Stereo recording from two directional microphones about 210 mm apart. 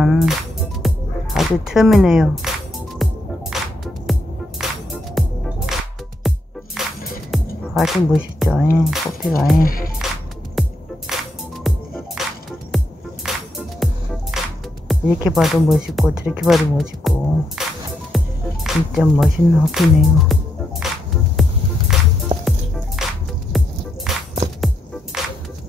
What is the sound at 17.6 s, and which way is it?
Music, centre (ahead or behind).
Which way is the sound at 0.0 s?
Centre (ahead or behind).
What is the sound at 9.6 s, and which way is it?
Speech, 45° left (ahead or behind).